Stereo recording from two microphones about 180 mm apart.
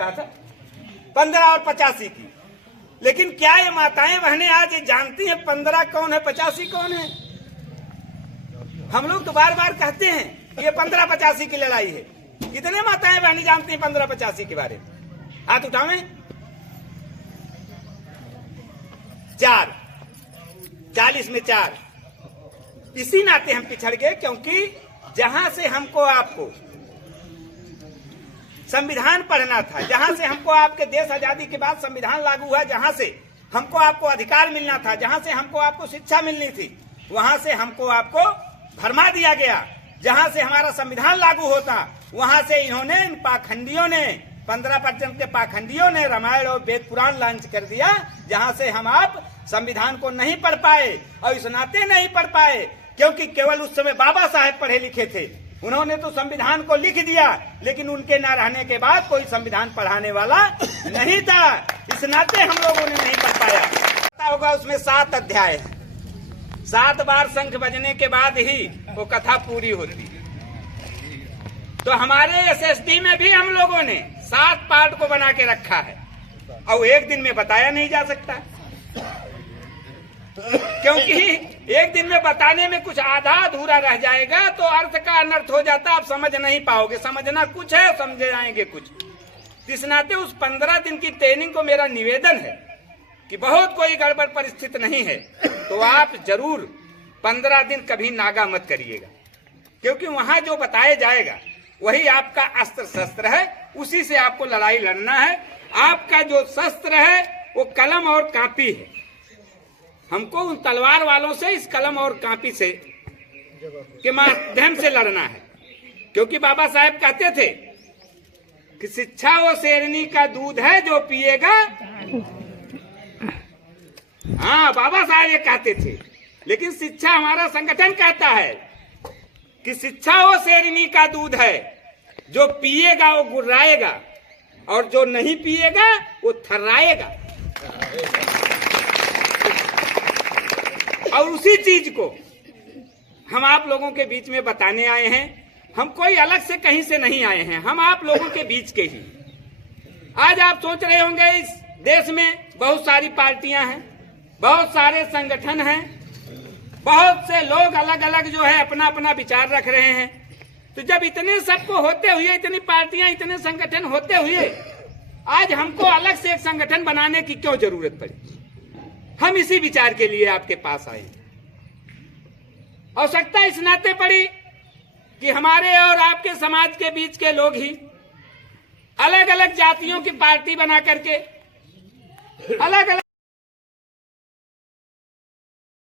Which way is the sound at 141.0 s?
20° left (ahead or behind).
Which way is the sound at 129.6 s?
25° left (ahead or behind).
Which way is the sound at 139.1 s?
60° left (ahead or behind).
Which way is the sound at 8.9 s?
20° left (ahead or behind).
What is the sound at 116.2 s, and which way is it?
A woman's voice, 25° left (ahead or behind).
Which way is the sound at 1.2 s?
15° left (ahead or behind).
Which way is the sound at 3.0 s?
15° left (ahead or behind).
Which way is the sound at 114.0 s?
25° left (ahead or behind).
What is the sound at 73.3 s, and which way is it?
A woman's voice, 10° left (ahead or behind).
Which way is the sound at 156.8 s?
20° left (ahead or behind).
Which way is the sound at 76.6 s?
15° left (ahead or behind).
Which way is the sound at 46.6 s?
25° left (ahead or behind).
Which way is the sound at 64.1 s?
15° left (ahead or behind).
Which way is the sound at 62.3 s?
20° right (ahead or behind).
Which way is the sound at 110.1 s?
25° left (ahead or behind).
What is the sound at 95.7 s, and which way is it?
A woman's voice, 25° left (ahead or behind).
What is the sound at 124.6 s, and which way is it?
A woman's voice, 20° left (ahead or behind).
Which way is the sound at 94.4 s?
10° left (ahead or behind).